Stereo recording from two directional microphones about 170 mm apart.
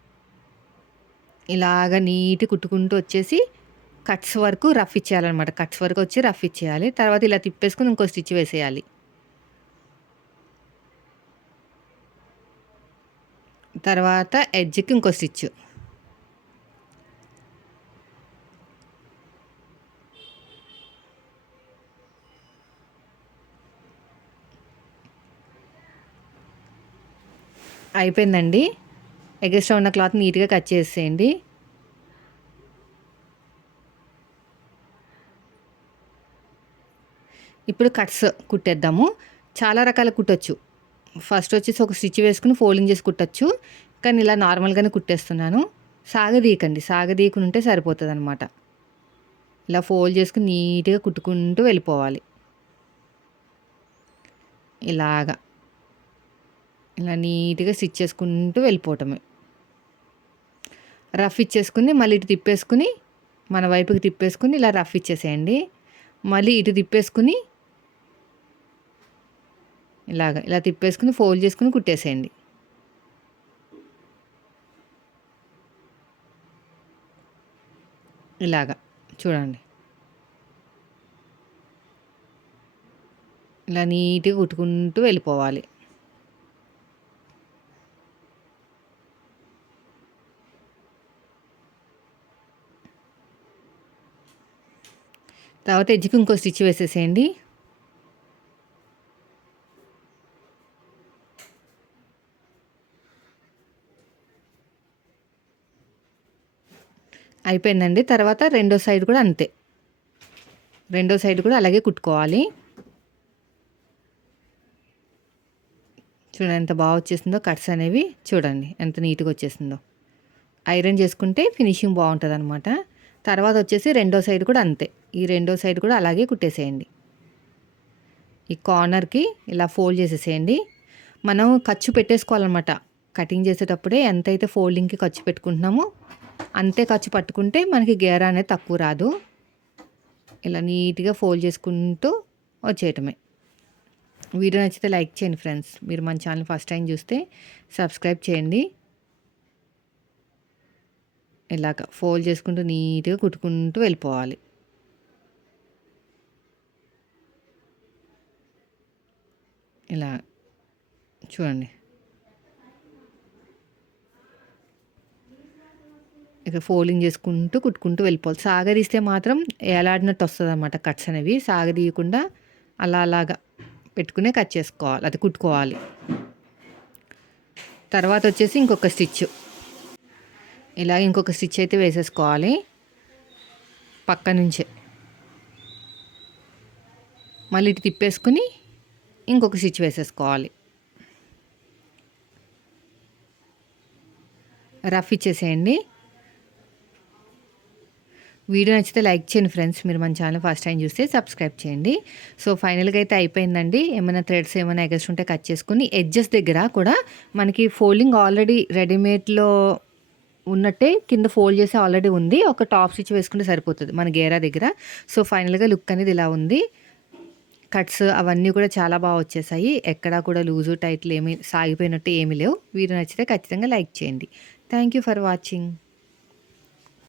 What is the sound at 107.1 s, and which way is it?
A woman's voice, 45° right (ahead or behind).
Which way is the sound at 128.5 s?
45° right (ahead or behind).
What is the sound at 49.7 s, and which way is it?
A woman's voice, 45° right (ahead or behind).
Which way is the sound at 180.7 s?
50° right (ahead or behind).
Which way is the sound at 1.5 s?
45° right (ahead or behind).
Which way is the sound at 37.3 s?
45° right (ahead or behind).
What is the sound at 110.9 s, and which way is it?
A woman's voice, 45° right (ahead or behind).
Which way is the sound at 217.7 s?
50° right (ahead or behind).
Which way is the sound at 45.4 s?
45° right (ahead or behind).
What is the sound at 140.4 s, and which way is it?
Speech, 50° right (ahead or behind).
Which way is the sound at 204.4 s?
50° right (ahead or behind).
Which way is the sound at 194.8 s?
50° right (ahead or behind).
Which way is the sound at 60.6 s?
45° right (ahead or behind).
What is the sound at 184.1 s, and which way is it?
Speech, 50° right (ahead or behind).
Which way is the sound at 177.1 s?
50° right (ahead or behind).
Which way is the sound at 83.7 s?
45° right (ahead or behind).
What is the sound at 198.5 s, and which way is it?
Speech, 50° right (ahead or behind).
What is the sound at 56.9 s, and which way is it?
A woman's voice, 45° right (ahead or behind).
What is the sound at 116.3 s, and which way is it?
Speech, 45° right (ahead or behind).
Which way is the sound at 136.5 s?
50° right (ahead or behind).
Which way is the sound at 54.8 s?
45° right (ahead or behind).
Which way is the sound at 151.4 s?
45° right (ahead or behind).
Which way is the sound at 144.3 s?
45° right (ahead or behind).